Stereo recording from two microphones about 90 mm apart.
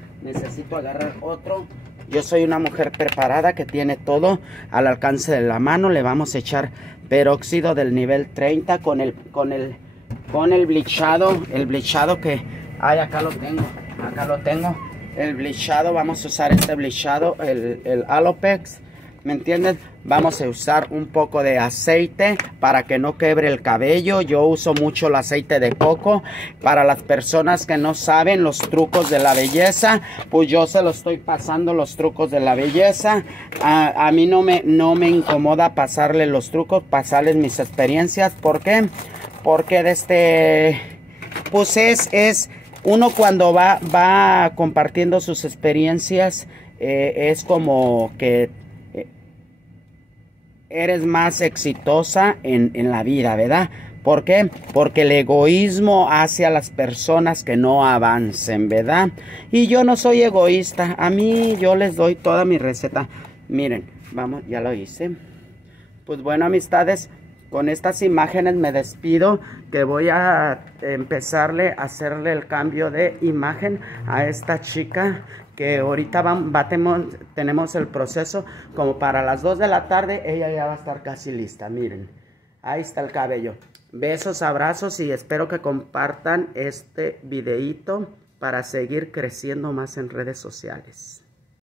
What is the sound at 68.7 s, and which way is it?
Speech, 25° right (ahead or behind).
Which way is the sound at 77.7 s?
35° right (ahead or behind).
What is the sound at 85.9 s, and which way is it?
Speech, 45° right (ahead or behind).